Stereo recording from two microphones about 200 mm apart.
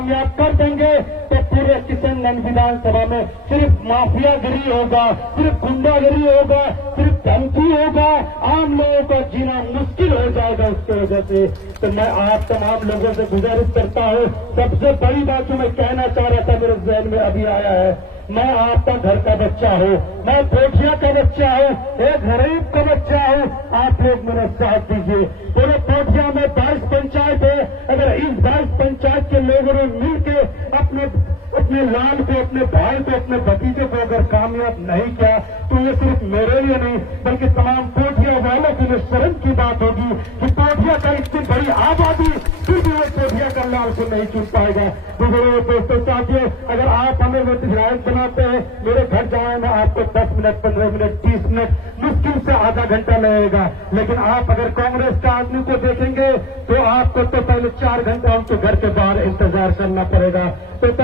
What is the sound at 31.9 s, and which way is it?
A man's voice, 45° left (ahead or behind).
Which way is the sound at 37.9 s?
45° left (ahead or behind).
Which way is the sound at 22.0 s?
50° left (ahead or behind).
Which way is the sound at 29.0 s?
45° left (ahead or behind).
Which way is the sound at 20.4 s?
50° left (ahead or behind).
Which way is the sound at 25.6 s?
45° left (ahead or behind).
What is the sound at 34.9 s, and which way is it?
A man's voice, 50° left (ahead or behind).